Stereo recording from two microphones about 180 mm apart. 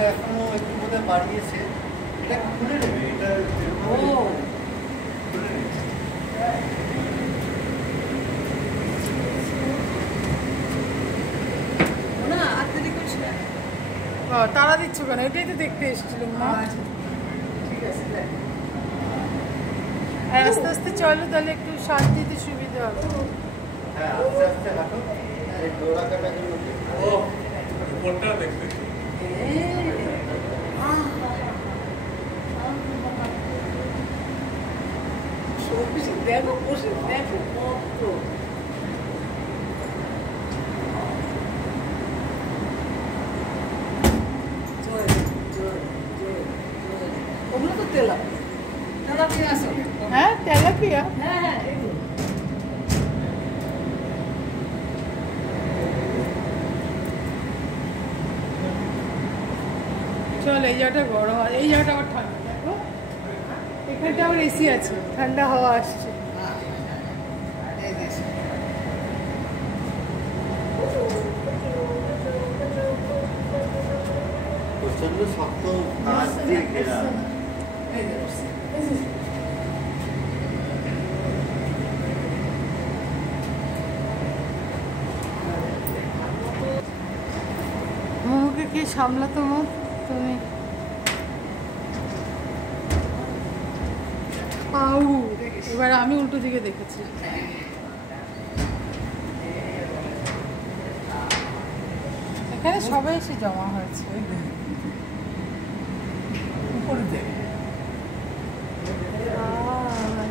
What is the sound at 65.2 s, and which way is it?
Speech, 10° right (ahead or behind).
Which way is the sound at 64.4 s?
30° right (ahead or behind).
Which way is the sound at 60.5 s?
35° right (ahead or behind).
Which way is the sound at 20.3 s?
15° right (ahead or behind).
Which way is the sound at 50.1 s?
Centre (ahead or behind).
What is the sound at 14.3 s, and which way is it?
A woman's voice, 15° right (ahead or behind).